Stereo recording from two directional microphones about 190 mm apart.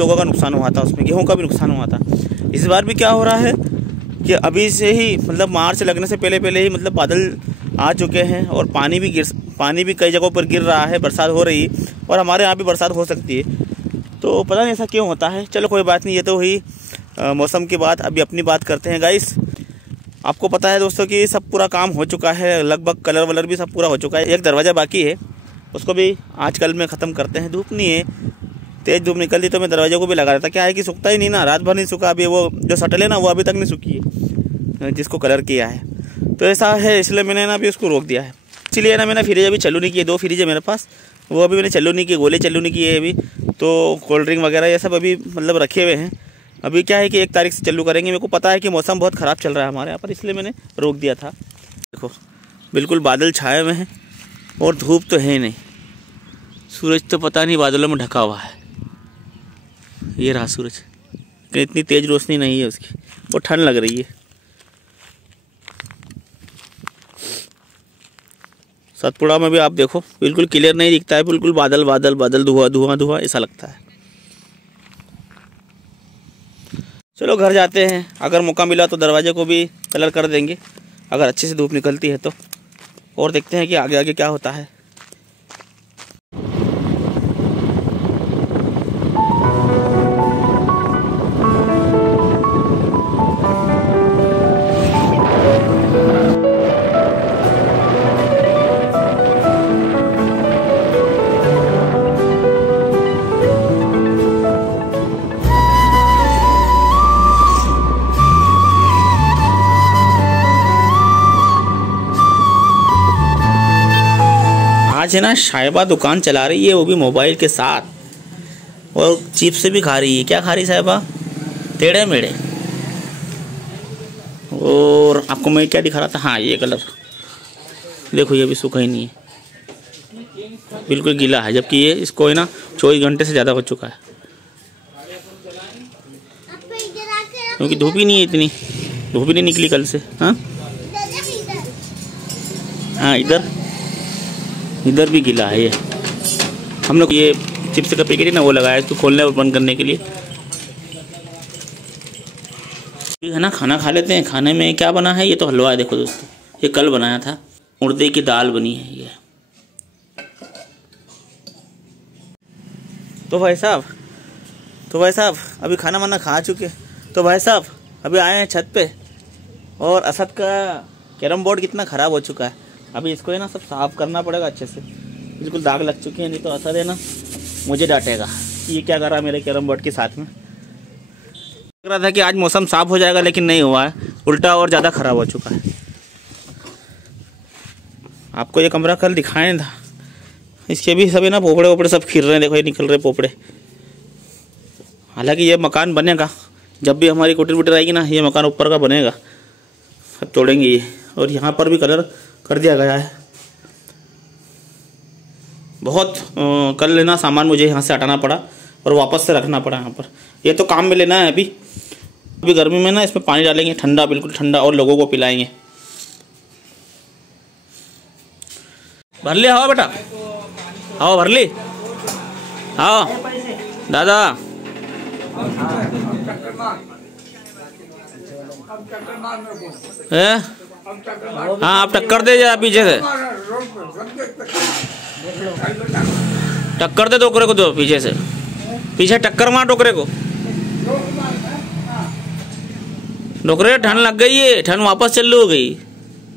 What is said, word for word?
लोगों का नुकसान हुआ था, उसमें गेहूं का भी नुकसान हुआ था। इस बार भी क्या हो रहा है कि अभी से ही मतलब मार्च लगने से पहले पहले ही मतलब बादल आ चुके हैं और पानी भी गिर पानी भी कई जगहों पर गिर रहा है, बरसात हो रही है और हमारे यहाँ भी बरसात हो सकती है। तो पता नहीं ऐसा क्यों होता है। चलो कोई बात नहीं, ये तो हुई मौसम की बात। अभी अपनी बात करते हैं गाइस। आपको पता है दोस्तों कि सब पूरा काम हो चुका है, लगभग कलर वलर भी सब पूरा हो चुका है। एक दरवाज़ा बाकी है, उसको भी आज कल में ख़त्म करते हैं। धूप नहीं है, तेज़ धूप निकलती तो मैं दरवाजे को भी लगा देता। क्या है कि सूखता ही नहीं ना, रात भर नहीं सूखा। अभी वो जो शटल है ना वो अभी तक नहीं सूखी है जिसको कलर किया है। तो ऐसा है, इसलिए मैंने ना अभी उसको रोक दिया है। इसीलिए ना मैंने फ्रिज अभी चालू नहीं किए। दो फ्रिज है मेरे पास, वो अभी मैंने चालू नहीं किए, गोले चालू नहीं किए अभी। तो कोल्ड ड्रिंक वगैरह ये सब अभी मतलब रखे हुए हैं। अभी क्या है कि एक तारीख से चालू करेंगे। मेरे को पता है कि मौसम बहुत ख़राब चल रहा है हमारे यहाँ पर, इसलिए मैंने रोक दिया था। देखो बिल्कुल बादल छाए हुए हैं और धूप तो है नहीं, सूरज तो पता नहीं बादलों में ढका हुआ है। ये रहा सूरज, लेकिन इतनी तेज़ रोशनी नहीं है उसकी, वो ठंड लग रही है। सतपुड़ा में भी आप देखो बिल्कुल क्लियर नहीं दिखता है, बिल्कुल बादल बादल बादल धुआं धुआं धुआं ऐसा लगता है। चलो घर जाते हैं, अगर मौका मिला तो दरवाजे को भी कलर कर देंगे अगर अच्छे से धूप निकलती है तो, और देखते हैं कि आगे आगे क्या होता है। आज है ना साहिबा दुकान चला रही है, वो भी मोबाइल के साथ, और चिप्स भी खा रही है। क्या खा रही साहिबा? टेढ़े मेढ़े। और आपको मैं क्या दिखा रहा था, हाँ ये कलर देखो, ये भी सूखा ही नहीं है, बिल्कुल गीला है, जबकि ये इसको है ना चौबीस घंटे से ज़्यादा हो चुका है, क्योंकि धूप ही नहीं है, इतनी धूप ही नहीं निकली कल से। हाँ हाँ इधर इधर भी गीला है। ये हम लोग ये चिप्स का पैकेट है ना वो लगाया इसको खोलने और बंद करने के लिए। है ना खाना खा लेते हैं। खाने में क्या बना है? ये तो हलवा है देखो दोस्तों, ये कल बनाया था। उड़द की दाल बनी है ये। तो भाई साहब तो भाई साहब अभी खाना वाना खा चुके, तो भाई साहब अभी आए हैं छत पे, और असद का कैरम बोर्ड कितना ख़राब हो चुका है। अभी इसको है ना सब साफ़ करना पड़ेगा अच्छे से, बिल्कुल दाग लग चुके हैं, नहीं तो असद है ना मुझे डांटेगा कि ये क्या कर रहा मेरे कैरम बोर्ड के साथ में। लग रहा था कि आज मौसम साफ़ हो जाएगा, लेकिन नहीं हुआ है, उल्टा और ज़्यादा ख़राब हो चुका है। आपको ये कमरा कल दिखाया था, इसके भी सब है ना पोपड़े वोपड़े सब खिर रहे हैं, देखो ये निकल रहे पोपड़े। हालांकि ये मकान बनेगा, जब भी हमारी कुटीर वुटीर आएगी ना ये मकान ऊपर का बनेगा, सब तोड़ेंगे ये। और यहाँ पर भी कलर कर दिया गया है। बहुत कल लेना सामान मुझे यहाँ से हटाना पड़ा और वापस से रखना पड़ा यहाँ पर। ये तो काम में लेना है अभी अभी गर्मी में ना इसमें पानी डालेंगे ठंडा, बिल्कुल ठंडा, और लोगों को पिलाएंगे। भर ले आओ बेटा, आओ भर ले, आओ दादा। है हाँ आप टक्कर दे जा पीछे से, टक्कर दे टोकरे को, दो पीछे से, पीछे टक्कर मार टोकरे को। टोकरे ठंड लग गई है, ठंड वापस चालू हो गई।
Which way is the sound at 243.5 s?
5° left (ahead or behind).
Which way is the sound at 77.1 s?
Centre (ahead or behind).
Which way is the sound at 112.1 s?
Centre (ahead or behind).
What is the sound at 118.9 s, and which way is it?
Speech, 5° right (ahead or behind).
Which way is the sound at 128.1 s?
5° right (ahead or behind).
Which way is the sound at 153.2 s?
5° right (ahead or behind).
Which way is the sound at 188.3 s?
10° right (ahead or behind).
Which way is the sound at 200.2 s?
10° right (ahead or behind).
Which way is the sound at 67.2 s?
10° right (ahead or behind).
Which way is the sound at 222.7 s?
Centre (ahead or behind).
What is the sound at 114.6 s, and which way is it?
Speech, 5° right (ahead or behind).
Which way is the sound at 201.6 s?
15° right (ahead or behind).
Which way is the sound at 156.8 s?
5° right (ahead or behind).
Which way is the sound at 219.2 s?
5° right (ahead or behind).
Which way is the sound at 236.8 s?
Centre (ahead or behind).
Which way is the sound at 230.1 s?
Centre (ahead or behind).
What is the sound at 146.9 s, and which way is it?
Speech, 5° right (ahead or behind).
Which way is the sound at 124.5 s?
10° right (ahead or behind).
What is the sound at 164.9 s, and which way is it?
A man's voice, 10° right (ahead or behind).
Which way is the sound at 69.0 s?
5° right (ahead or behind).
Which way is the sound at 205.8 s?
5° right (ahead or behind).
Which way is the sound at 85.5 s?
Centre (ahead or behind).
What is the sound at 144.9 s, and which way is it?
Speech, 10° right (ahead or behind).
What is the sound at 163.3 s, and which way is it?
Speech, 5° right (ahead or behind).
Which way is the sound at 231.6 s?
Centre (ahead or behind).